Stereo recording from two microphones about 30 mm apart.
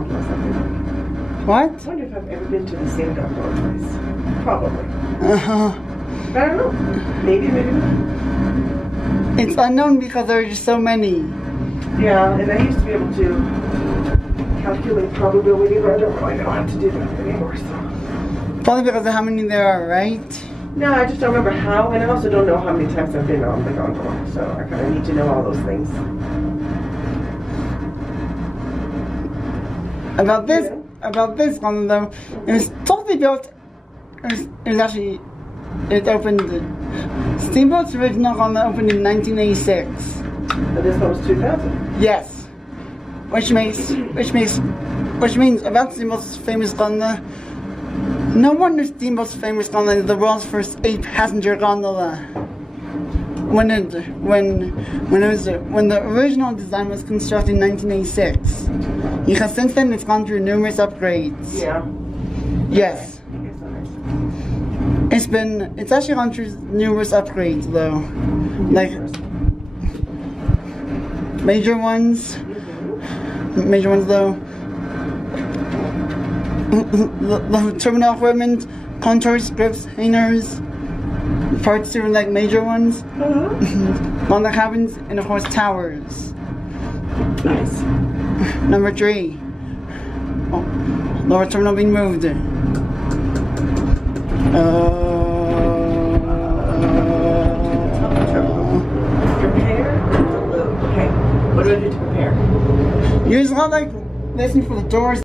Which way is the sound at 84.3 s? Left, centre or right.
Left.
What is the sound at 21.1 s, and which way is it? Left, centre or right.
Speech, centre.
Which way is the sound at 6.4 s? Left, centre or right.
Centre.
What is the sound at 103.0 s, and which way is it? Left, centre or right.
A woman's voice, left.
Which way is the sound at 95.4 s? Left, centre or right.
Centre.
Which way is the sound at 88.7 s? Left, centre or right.
Left.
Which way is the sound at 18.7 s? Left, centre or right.
Left.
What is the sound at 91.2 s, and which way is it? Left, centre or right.
Speech, left.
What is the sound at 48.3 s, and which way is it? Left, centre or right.
A woman's voice, left.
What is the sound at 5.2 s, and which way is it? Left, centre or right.
A woman's voice, left.